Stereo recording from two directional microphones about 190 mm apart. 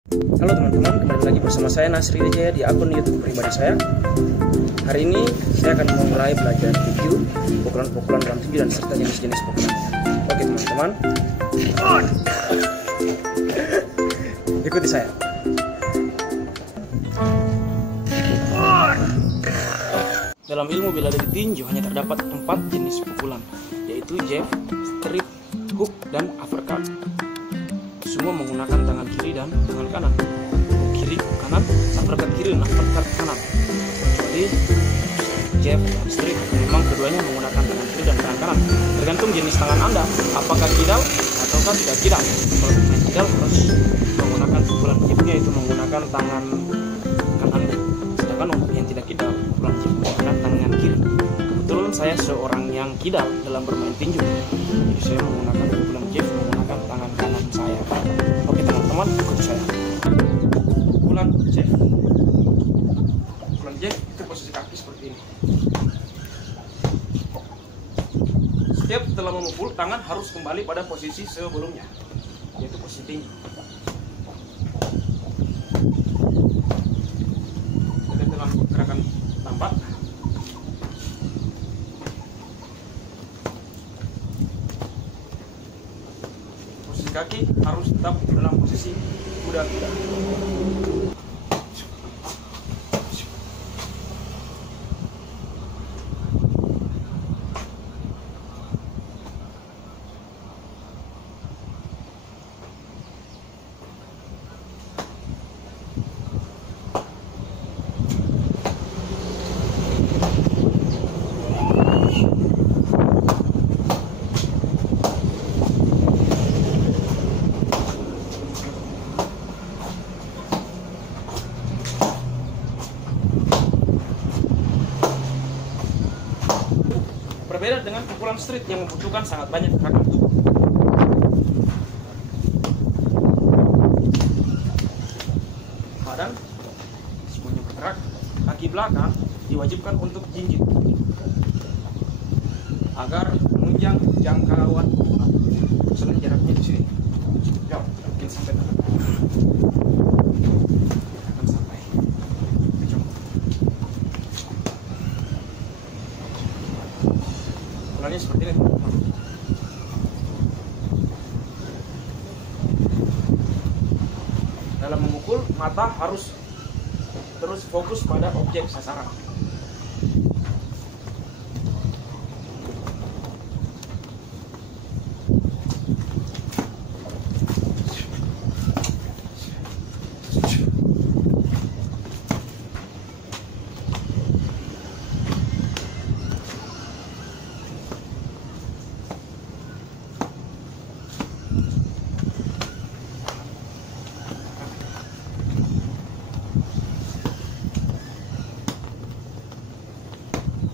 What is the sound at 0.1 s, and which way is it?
Speech, centre (ahead or behind).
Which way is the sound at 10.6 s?
Centre (ahead or behind).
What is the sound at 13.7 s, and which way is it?
Music, centre (ahead or behind).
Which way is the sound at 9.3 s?
Centre (ahead or behind).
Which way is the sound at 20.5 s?
5° right (ahead or behind).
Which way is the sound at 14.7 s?
Centre (ahead or behind).